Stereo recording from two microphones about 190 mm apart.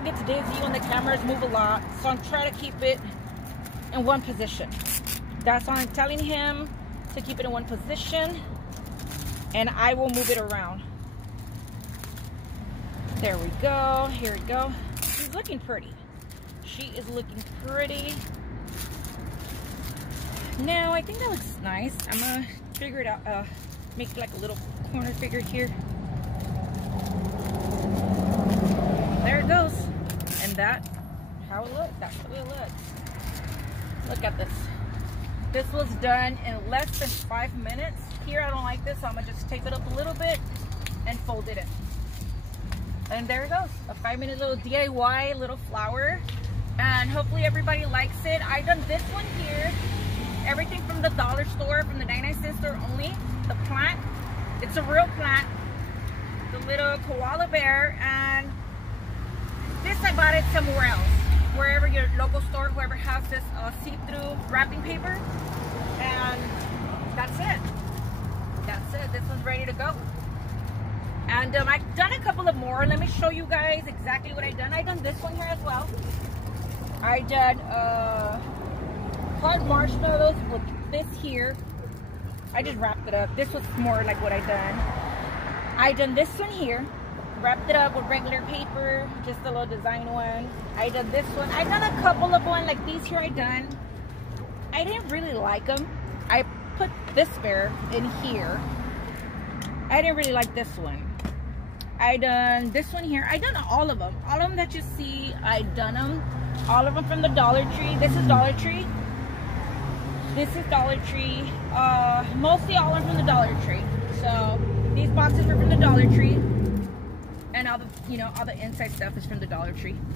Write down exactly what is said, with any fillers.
It's dizzy when the cameras move a lot, so I'm trying to keep it in one position. That's why I'm telling him to keep it in one position, and I will move it around. There we go. Here we go. She's looking pretty. She is looking pretty. Now I think that looks nice. I'm gonna figure it out. Uh, make like a little corner figure here. There it goes. And that, how it looks. That's the way it looks. Look at this. This was done in less than five minutes. Here I don't like this, so I'm gonna just tape it up a little bit and fold it in. And there it goes. A five minute little D I Y little flower. And hopefully everybody likes it. I done this one here. Everything from the dollar store, from the ninety-nine cent store only. The plant, it's a real plant. The little koala bear. And this I bought it somewhere else. Wherever your local store, whoever has this uh, see-through wrapping paper. And that's it. That's it. This one's ready to go. And um, I've done a couple of more. Let me show you guys exactly what I've done. I've done this one here as well. I did uh, hard marshmallows with this here. I just wrapped it up. This was more like what I done. I done this one here. Wrapped it up with regular paper, just a little design one. I done this one. I done a couple of one like these here. I done. I didn't really like them. I put this bear in here. I didn't really like this one. I done this one here. I done all of them. All of them that you see, I done them. All of them from the Dollar Tree. This is Dollar Tree. This is Dollar Tree. Uh, mostly all of them from the Dollar Tree. So these boxes are from the Dollar Tree. And all the, you know, all the inside stuff is from the Dollar Tree.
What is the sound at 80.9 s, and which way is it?
Speech, 35° left (ahead or behind).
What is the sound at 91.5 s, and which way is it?
Speech, 15° left (ahead or behind).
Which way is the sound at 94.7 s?
35° left (ahead or behind).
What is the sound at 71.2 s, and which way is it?
Speech, 5° left (ahead or behind).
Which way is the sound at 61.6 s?
5° left (ahead or behind).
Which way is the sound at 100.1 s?
40° left (ahead or behind).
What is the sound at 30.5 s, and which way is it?
Speech, 50° left (ahead or behind).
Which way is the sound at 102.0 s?
35° left (ahead or behind).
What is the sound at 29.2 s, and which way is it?
Vehicle, 50° left (ahead or behind).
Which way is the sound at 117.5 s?
45° left (ahead or behind).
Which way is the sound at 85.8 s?
35° left (ahead or behind).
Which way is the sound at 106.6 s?
40° left (ahead or behind).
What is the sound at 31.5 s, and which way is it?
Speech, 35° left (ahead or behind).